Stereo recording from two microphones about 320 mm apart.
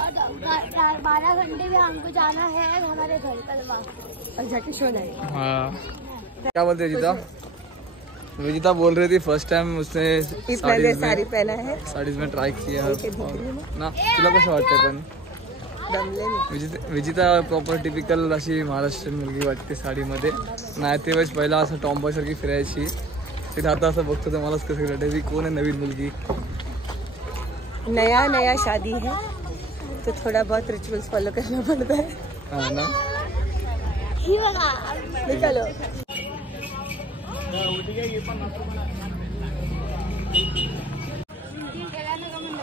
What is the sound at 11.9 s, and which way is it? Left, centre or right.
Speech, centre.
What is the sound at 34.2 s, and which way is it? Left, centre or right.
Speech, centre.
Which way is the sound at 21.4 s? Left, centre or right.
Centre.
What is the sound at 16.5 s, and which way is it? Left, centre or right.
Speech, centre.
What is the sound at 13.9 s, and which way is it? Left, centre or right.
Speech, left.